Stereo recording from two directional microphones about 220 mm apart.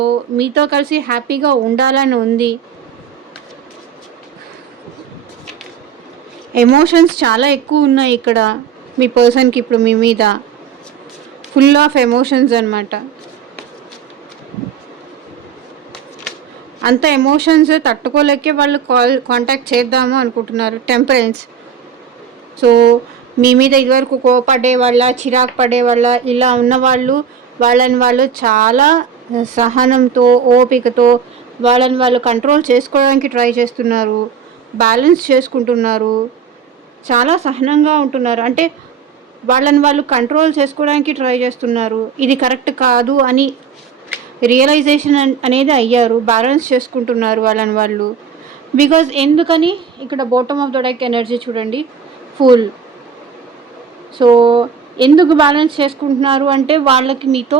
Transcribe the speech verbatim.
మీతో కలిసి హ్యాపీగా ఉండాలని ఉంది. ఎమోషన్స్ చాలా ఎక్కువ ఉన్నాయి ఇక్కడ మీ పర్సన్కి ఇప్పుడు మీ మీద. ఫుల్ ఆఫ్ ఎమోషన్స్ అన్నమాట. అంత ఎమోషన్స్ తట్టుకోలేకే వాళ్ళు కాల్ కాంటాక్ట్ చేద్దాము అనుకుంటున్నారు. టెంపరెన్స్. సో మీ మీద ఇదివరకు కోపడే వాళ్ళ, చిరాకు పడే వాళ్ళ, ఇలా ఉన్నవాళ్ళు వాళ్ళని వాళ్ళు చాలా సహనంతో, ఓపికతో వాళ్ళని వాళ్ళు కంట్రోల్ చేసుకోవడానికి ట్రై చేస్తున్నారు. బ్యాలెన్స్ చేసుకుంటున్నారు. చాలా సహనంగా ఉంటున్నారు. అంటే వాళ్ళని వాళ్ళు కంట్రోల్ చేసుకోవడానికి ట్రై చేస్తున్నారు. ఇది కరెక్ట్ కాదు అని రియలైజేషన్ అనేది అయ్యారు. బ్యాలెన్స్ చేసుకుంటున్నారు వాళ్ళని వాళ్ళు. బికాజ్ ఎందుకని ఇక్కడ bottom of the deck energy చూడండి, ఫుల్. సో ఎందుకు బ్యాలెన్స్ చేసుకుంటున్నారు అంటే వాళ్ళకి మీతో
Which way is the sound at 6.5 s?
45° right (ahead or behind).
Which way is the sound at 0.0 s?
50° right (ahead or behind).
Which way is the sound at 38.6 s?
35° right (ahead or behind).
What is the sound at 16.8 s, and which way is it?
Speech, 45° right (ahead or behind).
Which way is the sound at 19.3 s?
45° right (ahead or behind).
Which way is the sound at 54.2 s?
20° right (ahead or behind).